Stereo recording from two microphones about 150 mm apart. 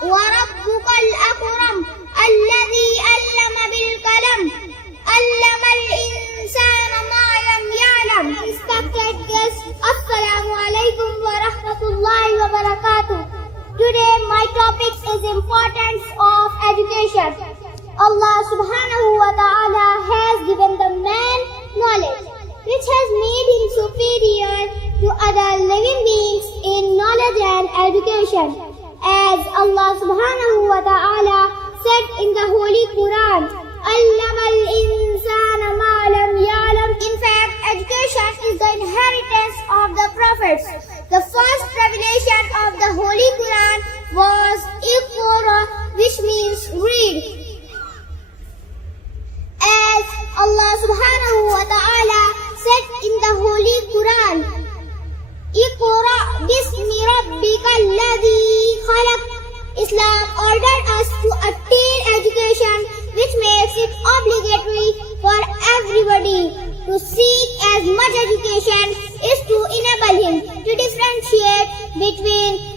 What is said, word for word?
وربك الأكرم الذي علم بالقلم علم الإنسان ما لم يعلم. Respected guests, Assalamu alaikum wa rahmatullahi wa barakatuh. Today my topic is importance of education. Allah subhanahu wa ta'ala has given the man knowledge, which has made him superior to other living beings in knowledge and education. As Allah subhanahu wa ta'ala said in the Holy Quran, Allama al-insana ma lam ya'lam. In fact, education is the inheritance of the prophets. The first revelation of the Holy Quran was Iqra, which means read. As Allah subhanahu wa ta'ala said in the Holy Quran, Iqra bismi rabbika alladhi khalaq. Islam ordered us to attain education, which makes it obligatory for everybody. To seek as much education is to enable him to differentiate between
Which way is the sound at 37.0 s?
55° left (ahead or behind).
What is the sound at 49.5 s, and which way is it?
Child singing, 55° left (ahead or behind).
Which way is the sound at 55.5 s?
50° left (ahead or behind).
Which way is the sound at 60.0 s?
45° left (ahead or behind).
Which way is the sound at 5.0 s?
55° left (ahead or behind).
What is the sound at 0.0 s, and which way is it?
Children playing, 55° left (ahead or behind).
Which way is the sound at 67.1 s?
45° left (ahead or behind).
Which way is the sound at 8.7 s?
30° left (ahead or behind).